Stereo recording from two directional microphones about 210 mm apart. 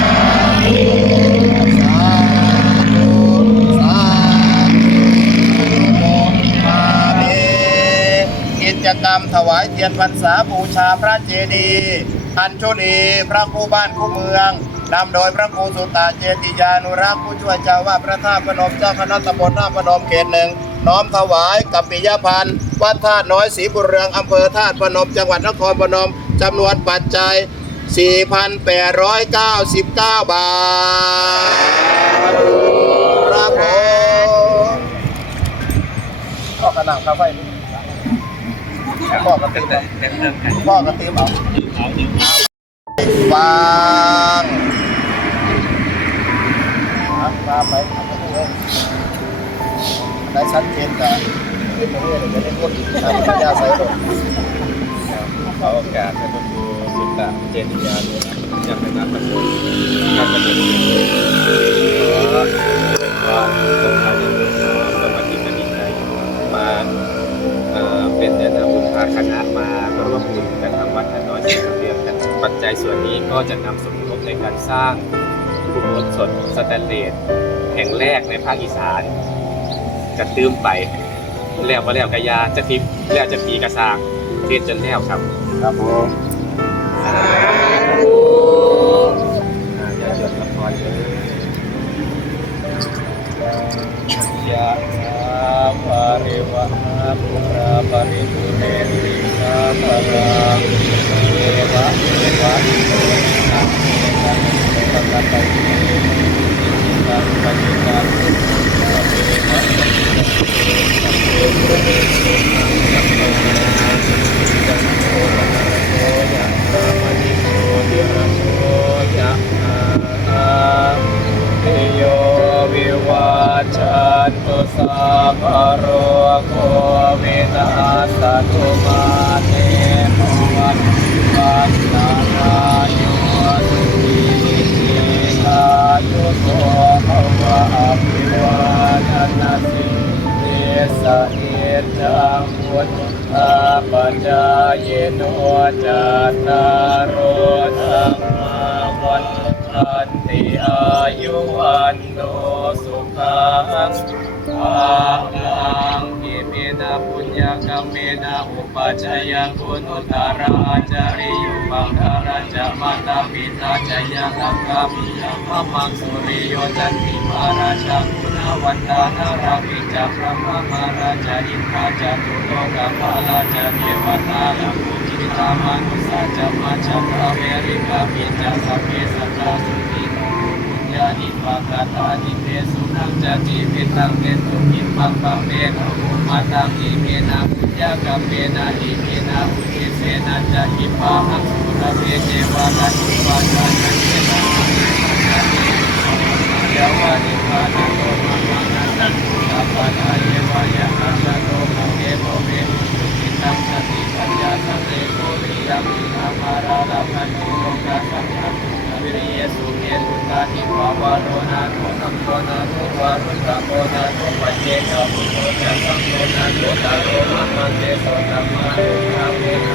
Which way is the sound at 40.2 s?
15° left (ahead or behind).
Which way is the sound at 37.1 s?
10° right (ahead or behind).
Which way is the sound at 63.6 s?
55° left (ahead or behind).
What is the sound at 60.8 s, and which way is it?
Music, 45° left (ahead or behind).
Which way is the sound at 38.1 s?
30° left (ahead or behind).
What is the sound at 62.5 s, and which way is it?
Speech, 55° left (ahead or behind).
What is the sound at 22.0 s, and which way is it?
Speech, centre (ahead or behind).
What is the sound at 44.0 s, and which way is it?
Vehicle, centre (ahead or behind).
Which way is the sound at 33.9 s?
20° right (ahead or behind).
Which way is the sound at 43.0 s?
Centre (ahead or behind).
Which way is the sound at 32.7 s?
40° left (ahead or behind).